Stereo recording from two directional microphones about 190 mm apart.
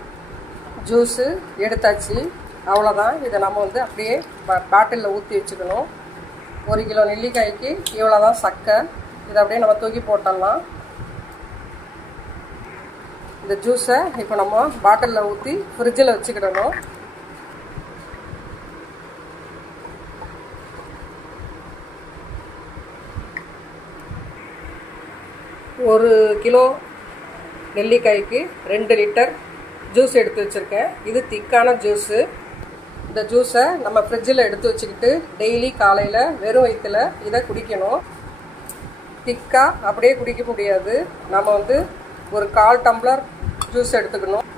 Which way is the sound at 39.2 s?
Centre (ahead or behind).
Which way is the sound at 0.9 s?
Centre (ahead or behind).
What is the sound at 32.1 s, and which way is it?
Speech, centre (ahead or behind).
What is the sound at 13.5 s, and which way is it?
Speech, centre (ahead or behind).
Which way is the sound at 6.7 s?
5° right (ahead or behind).